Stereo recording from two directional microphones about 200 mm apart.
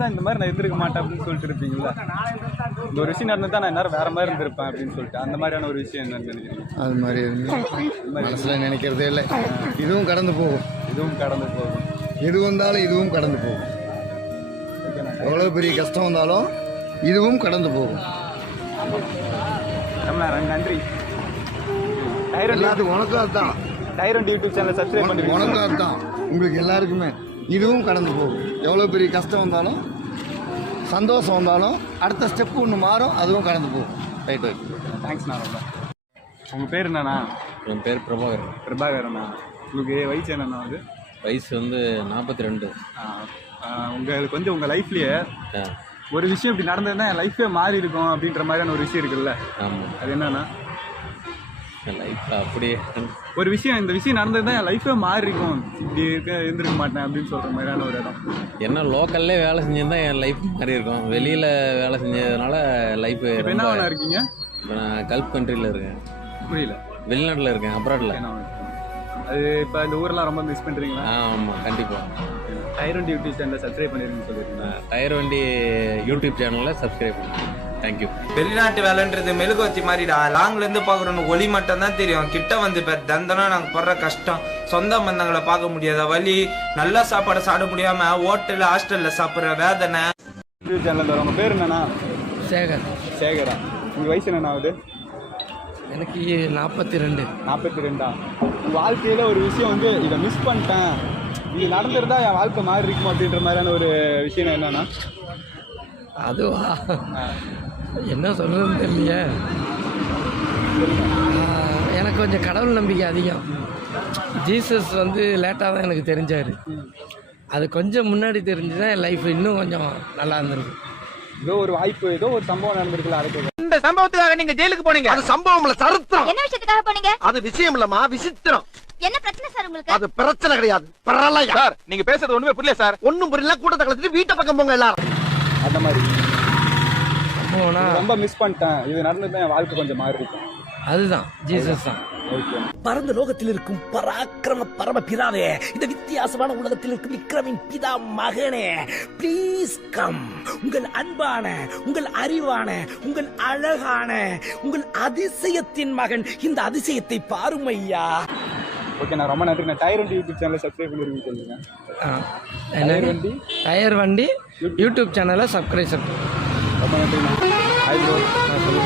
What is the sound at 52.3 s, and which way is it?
Speech, 55° right (ahead or behind).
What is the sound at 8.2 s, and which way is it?
A man's voice, 55° right (ahead or behind).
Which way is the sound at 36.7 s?
Centre (ahead or behind).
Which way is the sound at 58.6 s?
60° right (ahead or behind).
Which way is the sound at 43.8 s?
10° right (ahead or behind).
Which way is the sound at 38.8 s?
15° right (ahead or behind).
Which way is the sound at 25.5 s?
55° right (ahead or behind).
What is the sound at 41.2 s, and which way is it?
Speech, 60° right (ahead or behind).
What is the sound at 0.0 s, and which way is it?
Speech, 15° left (ahead or behind).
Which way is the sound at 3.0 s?
10° left (ahead or behind).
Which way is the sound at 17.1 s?
60° right (ahead or behind).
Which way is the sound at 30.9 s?
60° right (ahead or behind).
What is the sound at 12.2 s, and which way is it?
A man's voice, 55° right (ahead or behind).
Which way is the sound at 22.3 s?
15° right (ahead or behind).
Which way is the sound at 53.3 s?
10° right (ahead or behind).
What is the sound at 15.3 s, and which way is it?
A man's voice, 60° right (ahead or behind).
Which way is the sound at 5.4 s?
10° left (ahead or behind).